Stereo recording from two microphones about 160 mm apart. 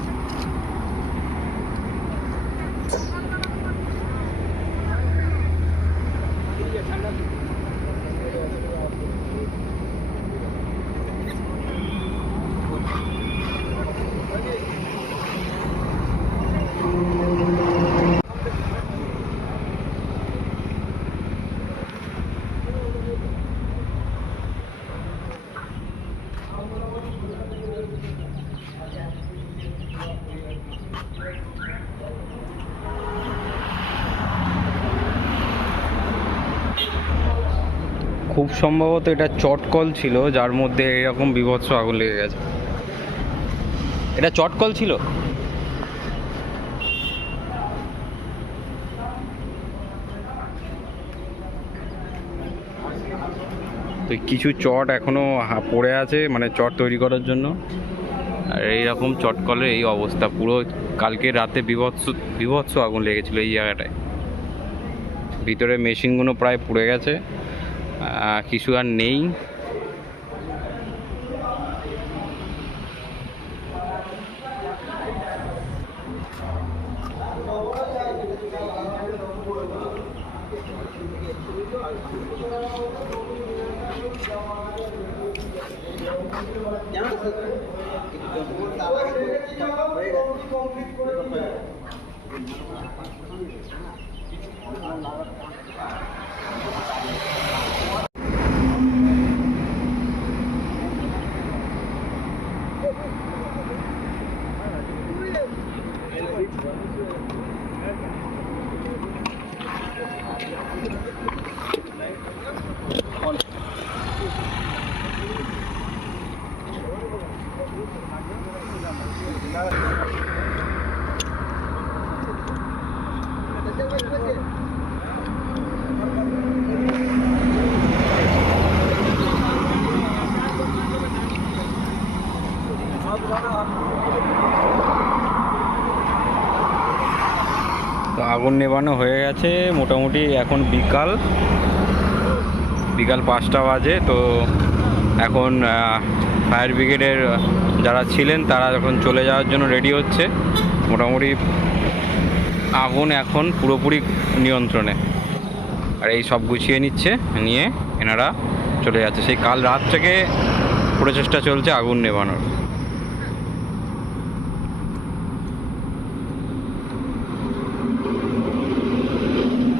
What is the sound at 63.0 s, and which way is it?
Speech, 5° left (ahead or behind).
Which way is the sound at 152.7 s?
15° left (ahead or behind).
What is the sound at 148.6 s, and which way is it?
Speech, centre (ahead or behind).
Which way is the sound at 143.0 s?
5° left (ahead or behind).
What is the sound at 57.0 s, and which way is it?
Speech, 35° left (ahead or behind).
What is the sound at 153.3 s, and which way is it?
Speech, centre (ahead or behind).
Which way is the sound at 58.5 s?
5° left (ahead or behind).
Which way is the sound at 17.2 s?
65° left (ahead or behind).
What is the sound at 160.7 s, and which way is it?
Speech, 5° right (ahead or behind).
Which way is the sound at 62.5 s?
20° left (ahead or behind).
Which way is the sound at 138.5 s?
20° left (ahead or behind).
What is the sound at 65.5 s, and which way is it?
Speech, 5° right (ahead or behind).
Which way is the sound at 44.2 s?
5° right (ahead or behind).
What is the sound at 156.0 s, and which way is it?
Speech, centre (ahead or behind).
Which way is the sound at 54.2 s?
15° left (ahead or behind).